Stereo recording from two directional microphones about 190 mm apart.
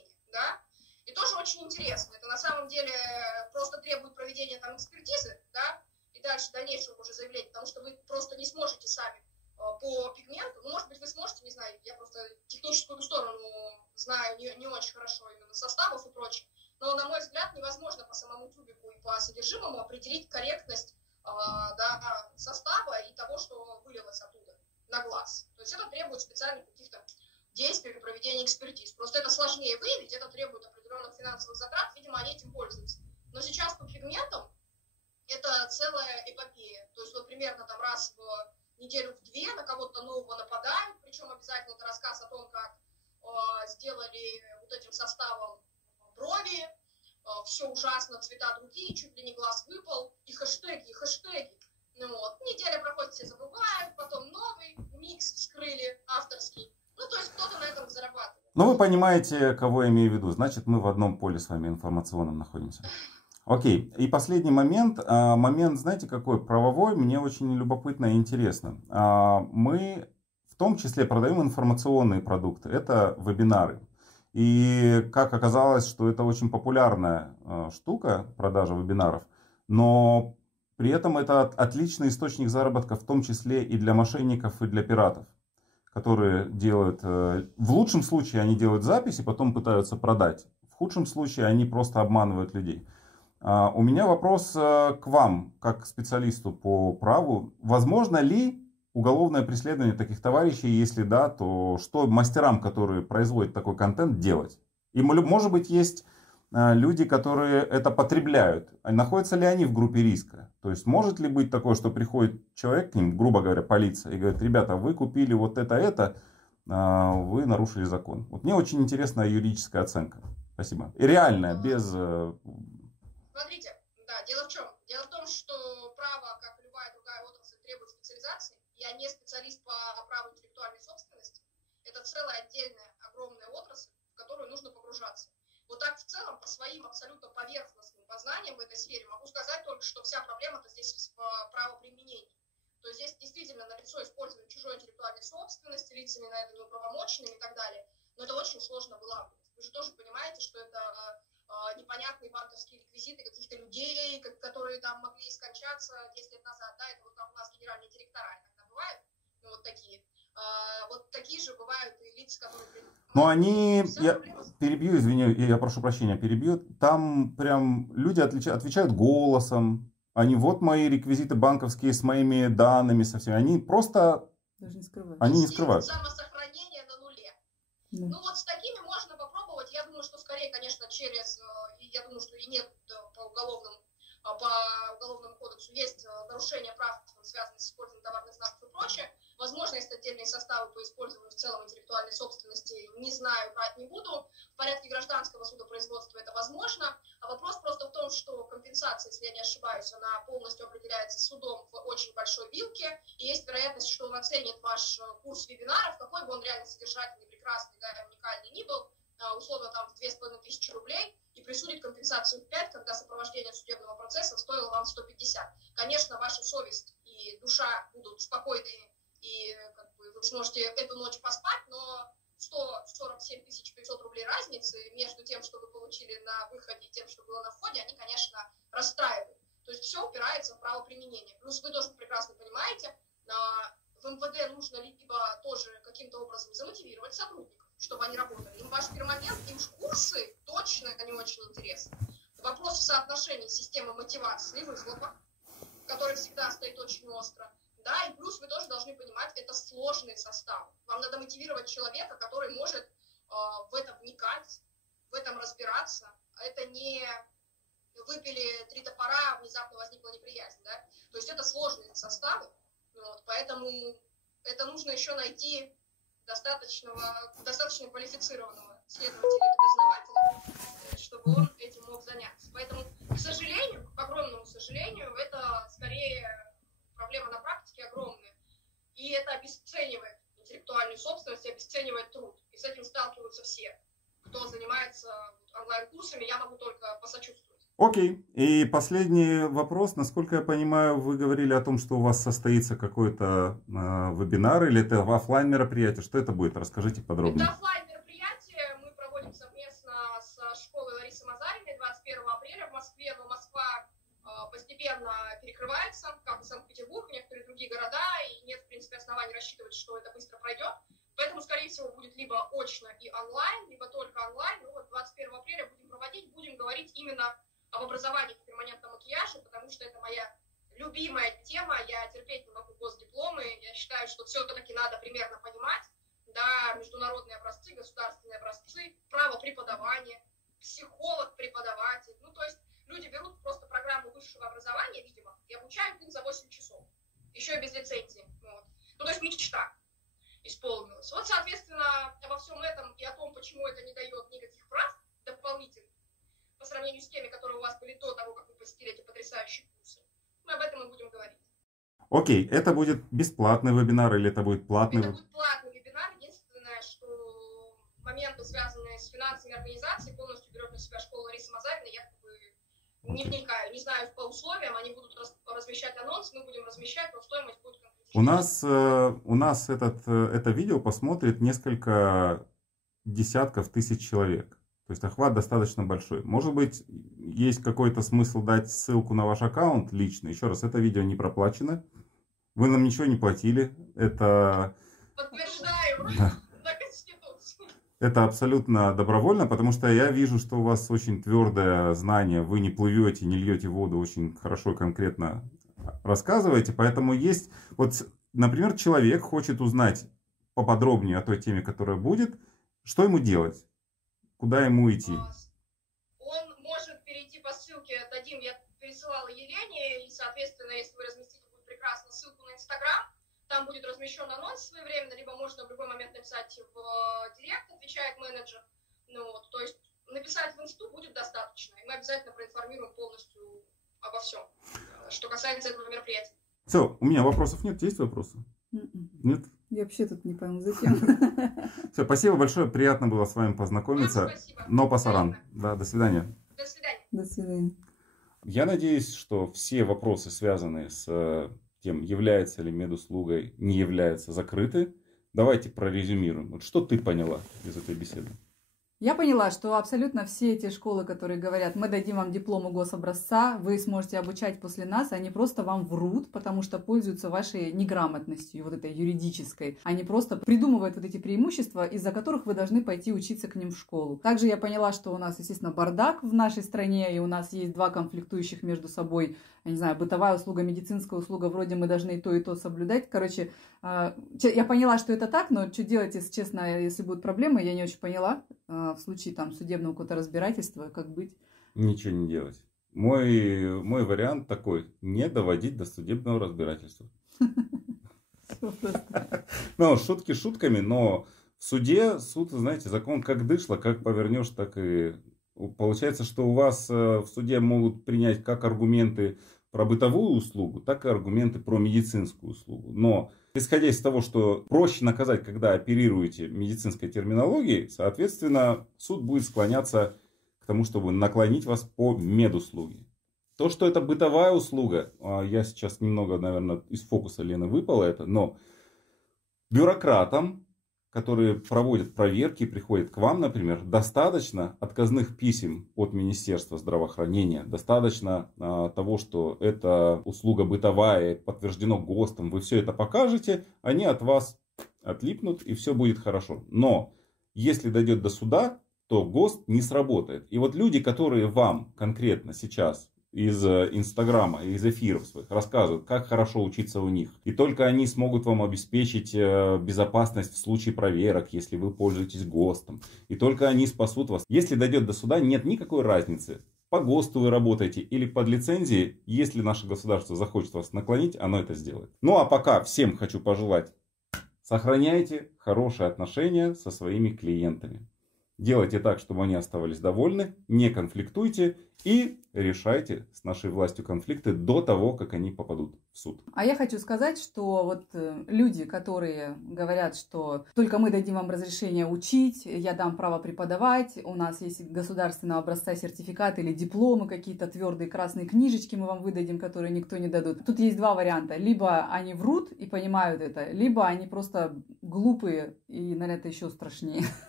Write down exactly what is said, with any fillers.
да, и тоже очень интересно. Это на самом деле просто требует проведения там экспертизы, да, и дальше дальнейшего уже заявления, потому что вы просто не сможете сами по пигменту, ну, может быть, вы сможете, не знаю, я просто техническую сторону знаю не, не очень хорошо, именно составов и прочее, но, на мой взгляд, невозможно по самому тюбику и по содержимому определить корректность э, да, состава и того, что вылилось оттуда на глаз. То есть это требует специальных каких-то действий при проведении экспертиз. Просто это сложнее выявить, это требует определенных финансовых затрат, видимо, они этим пользуются. Но сейчас по пигментам это целая эпопея. То есть вот примерно там раз в неделю в две на кого-то нового нападают, причем обязательно это рассказ о том, как э, сделали вот этим составом брови, э, все ужасно, цвета другие, чуть ли не глаз выпал, и хэштеги, и хэштеги. Ну, вот. Неделя проходит, все забывают, потом новый микс вскрыли, авторский. Ну, то есть кто-то на этом зарабатывает. Ну, вы понимаете, кого я имею в виду. Значит, мы в одном поле с вами информационном находимся. Окей, и последний момент, момент, знаете, какой правовой, мне очень любопытно и интересно. Мы в том числе продаем информационные продукты, это вебинары. И как оказалось, что это очень популярная штука, продажа вебинаров, но при этом это отличный источник заработка, в том числе и для мошенников, и для пиратов, которые делают, в лучшем случае они делают запись и потом пытаются продать, в худшем случае они просто обманывают людей. Uh, у меня вопрос uh, к вам, как к специалисту по праву. Возможно ли уголовное преследование таких товарищей? Если да, то что мастерам, которые производят такой контент, делать? И может быть есть uh, люди, которые это потребляют. Находятся ли они в группе риска? То есть может ли быть такое, что приходит человек к ним, грубо говоря, полиция, и говорит: ребята, вы купили вот это-это, uh, вы нарушили закон. Вот мне очень интересна юридическая оценка. Спасибо. И реальная, без... Uh, Смотрите, да, дело в чем? Дело в том, что право, как и любая другая отрасль, требует специализации. Я не специалист по праву интеллектуальной собственности. Это целая отдельная, огромная отрасль, в которую нужно погружаться. Вот так в целом, по своим абсолютно поверхностным познаниям в этой сфере, могу сказать только, что вся проблема-то здесь в правоприменении. То есть здесь действительно налицо использование чужой интеллектуальной собственности, лицами на это неуправомоченными и так далее. Но это очень сложно вылавливать. Вы же тоже понимаете, что это... непонятные банковские реквизиты каких-то людей, которые там могли скончаться десять лет назад, да, это вот там у нас генеральные директора иногда бывают, ну, вот такие. А, вот такие же бывают и лица, которые... Но они, я перебью, извини, я прошу прощения, перебью, там прям люди отличают, отвечают голосом, они вот мои реквизиты банковские с моими данными, со всеми, они просто... Даже не скрывают. Они не скрывают. Самосохранение на нуле. Да. Ну вот с такими можно попробовать. Я думаю, что скорее, конечно, через, я думаю, что и нет по уголовному, по уголовному кодексу есть нарушение прав, связанные с использованием товарных знаков и прочее. Возможно, есть отдельные составы по использованию в целом интеллектуальной собственности. Не знаю, брать не буду. В порядке гражданского судопроизводства это возможно. А вопрос просто в том, что компенсация, если я не ошибаюсь, она полностью определяется судом в очень большой вилке. И есть вероятность, что он оценит ваш курс вебинаров, какой бы он реально содержательный, прекрасный, да, уникальный ни был, условно там в две с половиной тысячи рублей, и присудит компенсацию в пять, когда сопровождение судебного процесса стоило вам сто пятьдесят. Конечно, ваша совесть и душа будут спокойны, и как бы, вы сможете эту ночь поспать, но сто сорок семь тысяч пятьсот рублей разницы между тем, что вы получили на выходе, и тем, что было на входе, они, конечно, расстраивают. То есть все упирается в правоприменение. Плюс вы тоже прекрасно понимаете, в эм вэ дэ нужно либо тоже каким-то образом замотивировать сотрудников, чтобы они работали. Им ваш перманент, им курсы точно это не очень интересно. Вопрос в соотношении системы мотивации и выхлопа, который всегда стоит очень остро. Да, и плюс вы тоже должны понимать, это сложный состав. Вам надо мотивировать человека, который может э, в этом вникать, в этом разбираться. Это не выпили три топора, внезапно возникла неприязнь. Да? То есть это сложные составы. Вот, поэтому это нужно еще найти достаточного, достаточно квалифицированного следователя или дознавателя, чтобы он этим мог заняться. Поэтому, к сожалению, к огромному сожалению, это скорее проблема на практике огромная. И это обесценивает интеллектуальную собственность, обесценивает труд. И с этим сталкиваются все, кто занимается онлайн-курсами. Я могу только посочувствовать. Окей. И последний вопрос. Насколько я понимаю, вы говорили о том, что у вас состоится какой-то э, вебинар, или это офлайн мероприятие? Что это будет? Расскажите подробнее. Это офлайн мероприятие. Мы проводимся совместно с школой Ларисы Мазариной двадцать первого апреля в Москве, но Москва постепенно перекрывается, как и Санкт-Петербург, и некоторые другие города, и нет, в принципе, оснований рассчитывать, что это быстро пройдет. Поэтому, скорее всего, будет либо очно и онлайн, либо только онлайн. Ну вот двадцать первого апреля будем проводить, будем говорить именно об образовании по перманентному макияжу, потому что это моя любимая тема, я терпеть не могу госдипломы, я считаю, что все-таки надо примерно понимать, да, международные образцы, государственные образцы, право преподавания, психолог, преподаватель, ну, то есть люди берут просто программу высшего образования, видимо, и обучают их за восемь часов, еще и без лицензии, вот. Ну, то есть мечта исполнилась. Вот, соответственно, обо всем этом и о том, почему это не дает никаких прав дополнительных, по сравнению с теми, которые у вас были до того, как вы посетили эти потрясающие курсы. Мы об этом и будем говорить. Окей, это будет бесплатный вебинар или это будет платный? Это будет платный вебинар. Единственное, что моменты, связанные с финансами организации, полностью берет на себя школа Ларисы Мазариной. Я как бы не вникаю, не знаю по условиям, они будут размещать анонс, мы будем размещать, но стоимость будет конкретизирована. У нас, у нас этот, это видео посмотрит несколько десятков тысяч человек. То есть охват достаточно большой. Может быть, есть какой-то смысл дать ссылку на ваш аккаунт лично. Еще раз, это видео не проплачено. Вы нам ничего не платили. Это... Подтверждаю. Да. На Конституцию. Это абсолютно добровольно, потому что я вижу, что у вас очень твердое знание. Вы не плывете, не льете воду, очень хорошо, конкретно рассказываете. Поэтому есть... Вот, например, человек хочет узнать поподробнее о той теме, которая будет. Что ему делать? Куда ему идти? Он может перейти по ссылке, дадим, я пересылала Елене, и, соответственно, если вы разместите, будет прекрасно, ссылку на Инстаграм, там будет размещен анонс своевременно, либо можно в любой момент написать в директ, отвечает менеджер. Ну, вот, то есть написать в Инсту будет достаточно, и мы обязательно проинформируем полностью обо всем, что касается этого мероприятия. Все, у меня вопросов нет, есть вопросы? Нет? Я вообще тут не пойму, зачем. Все, спасибо большое, приятно было с вами познакомиться. Спасибо. Но пасаран. Да, до свидания. До свидания. До свидания. Я надеюсь, что все вопросы, связанные с тем, является ли медуслугой, не является, закрыты. Давайте прорезюмируем. Вот что ты поняла из этой беседы? Я поняла, что абсолютно все эти школы, которые говорят, мы дадим вам диплом у гособразца, вы сможете обучать после нас, они просто вам врут, потому что пользуются вашей неграмотностью, вот этой юридической. Они просто придумывают вот эти преимущества, из-за которых вы должны пойти учиться к ним в школу. Также я поняла, что у нас, естественно, бардак в нашей стране, и у нас есть два конфликтующих между собой, я не знаю, бытовая услуга, медицинская услуга, вроде мы должны и то, и то соблюдать. Короче, я поняла, что это так, но что делать, если честно, если будут проблемы, я не очень поняла. В случае там судебного какого-то разбирательства, как быть? Ничего не делать. Мой, мой вариант такой, не доводить до судебного разбирательства. Ну, шутки шутками, но в суде суд, знаете, закон как дышло, как повернешь, так и... Получается, что у вас в суде могут принять как аргументы про бытовую услугу, так и аргументы про медицинскую услугу. Но исходя из того, что проще наказать, когда оперируете медицинской терминологией, соответственно, суд будет склоняться к тому, чтобы наклонить вас по медуслуге. То, что это бытовая услуга, я сейчас немного, наверное, из фокуса Лены выпало это, но бюрократам, которые проводят проверки, приходят к вам, например, достаточно отказных писем от Министерства здравоохранения, достаточно а, того, что это услуга бытовая, подтверждено ГОСТом, вы все это покажете, они от вас отлипнут и все будет хорошо. Но если дойдет до суда, то ГОСТ не сработает. И вот люди, которые вам конкретно сейчас из Инстаграма, из эфиров своих рассказывают, как хорошо учиться у них. И только они смогут вам обеспечить безопасность в случае проверок, если вы пользуетесь ГОСТом. И только они спасут вас. Если дойдет до суда, нет никакой разницы. По ГОСТу вы работаете или под лицензией. Если наше государство захочет вас наклонить, оно это сделает. Ну а пока всем хочу пожелать. Сохраняйте хорошие отношения со своими клиентами. Делайте так, чтобы они оставались довольны, не конфликтуйте и решайте с нашей властью конфликты до того, как они попадут в суд. А я хочу сказать, что вот люди, которые говорят, что только мы дадим вам разрешение учить, я дам право преподавать, у нас есть государственного образца сертификат или дипломы, какие-то твердые красные книжечки мы вам выдадим, которые никто не дадут. Тут есть два варианта. Либо они врут и понимают это, либо они просто глупые и, наверное, это еще страшнее.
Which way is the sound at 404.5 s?
25° left (ahead or behind).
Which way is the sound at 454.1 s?
20° left (ahead or behind).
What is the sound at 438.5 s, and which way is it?
Speech, 20° left (ahead or behind).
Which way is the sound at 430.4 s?
30° left (ahead or behind).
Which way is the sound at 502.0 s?
15° left (ahead or behind).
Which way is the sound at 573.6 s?
20° left (ahead or behind).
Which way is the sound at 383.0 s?
25° left (ahead or behind).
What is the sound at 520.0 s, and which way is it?
Speech, 20° left (ahead or behind).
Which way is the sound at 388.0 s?
25° left (ahead or behind).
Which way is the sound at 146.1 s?
35° right (ahead or behind).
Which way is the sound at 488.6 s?
20° left (ahead or behind).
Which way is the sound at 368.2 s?
25° left (ahead or behind).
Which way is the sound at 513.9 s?
20° left (ahead or behind).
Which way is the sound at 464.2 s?
25° left (ahead or behind).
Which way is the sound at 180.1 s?
10° right (ahead or behind).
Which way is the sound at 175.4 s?
20° left (ahead or behind).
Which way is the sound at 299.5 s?
25° right (ahead or behind).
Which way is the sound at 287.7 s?
25° left (ahead or behind).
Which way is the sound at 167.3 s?
15° left (ahead or behind).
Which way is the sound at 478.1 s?
15° left (ahead or behind).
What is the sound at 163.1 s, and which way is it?
Speech, 20° left (ahead or behind).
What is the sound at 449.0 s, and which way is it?
Speech, 20° left (ahead or behind).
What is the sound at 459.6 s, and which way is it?
Speech, 20° left (ahead or behind).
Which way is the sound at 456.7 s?
20° left (ahead or behind).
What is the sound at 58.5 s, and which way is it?
Speech, 20° left (ahead or behind).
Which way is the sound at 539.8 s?
20° left (ahead or behind).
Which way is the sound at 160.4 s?
35° right (ahead or behind).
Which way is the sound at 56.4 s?
15° right (ahead or behind).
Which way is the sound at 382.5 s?
25° left (ahead or behind).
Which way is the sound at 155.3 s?
15° right (ahead or behind).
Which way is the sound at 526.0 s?
20° left (ahead or behind).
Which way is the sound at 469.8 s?
25° left (ahead or behind).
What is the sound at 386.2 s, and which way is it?
Speech, 25° left (ahead or behind).